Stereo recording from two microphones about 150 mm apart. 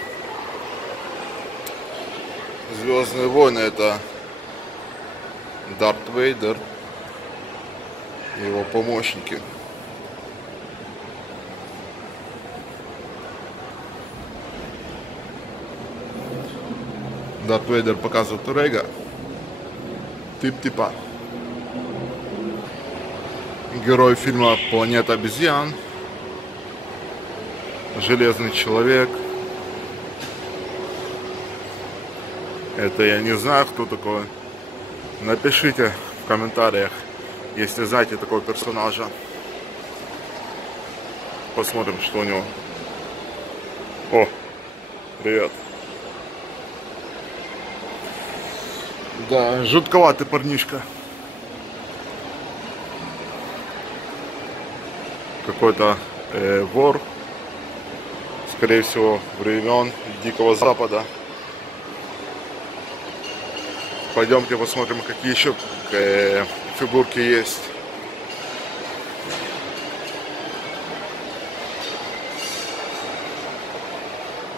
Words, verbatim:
Звездные войны — это Дарт Вейдер и его помощники. Дарт Вейдер показывает Рега. Тип-типа. Герой фильма «Планета обезьян». Железный человек. Это я не знаю, кто такой. Напишите в комментариях, если знаете такого персонажа. Посмотрим, что у него. О, привет. Да, жутковатый парнишка. Какой-то э, вор. Скорее всего, времен Дикого Запада. Пойдемте посмотрим, какие еще э, фигурки есть.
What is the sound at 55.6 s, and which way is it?
Speech, 10° right (ahead or behind).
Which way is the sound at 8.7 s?
Centre (ahead or behind).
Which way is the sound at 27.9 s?
10° right (ahead or behind).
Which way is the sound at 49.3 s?
30° right (ahead or behind).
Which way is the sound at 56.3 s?
10° right (ahead or behind).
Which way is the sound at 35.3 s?
15° right (ahead or behind).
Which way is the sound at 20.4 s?
Centre (ahead or behind).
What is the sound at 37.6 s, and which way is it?
Speech, 15° right (ahead or behind).